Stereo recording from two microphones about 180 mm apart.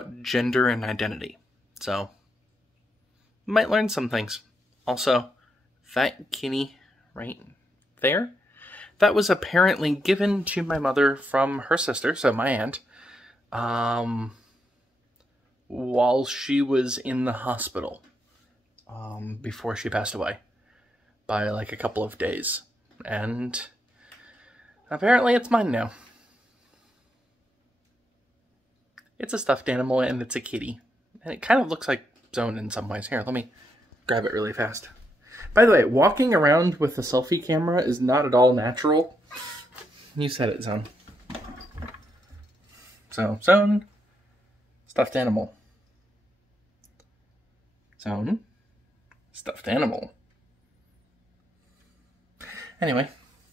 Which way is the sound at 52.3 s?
15° right (ahead or behind).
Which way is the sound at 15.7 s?
5° right (ahead or behind).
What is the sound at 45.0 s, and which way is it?
Speech, 10° right (ahead or behind).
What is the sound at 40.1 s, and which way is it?
Speech, 30° right (ahead or behind).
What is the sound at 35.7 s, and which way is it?
Speech, 15° right (ahead or behind).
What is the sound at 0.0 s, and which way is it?
Speech, centre (ahead or behind).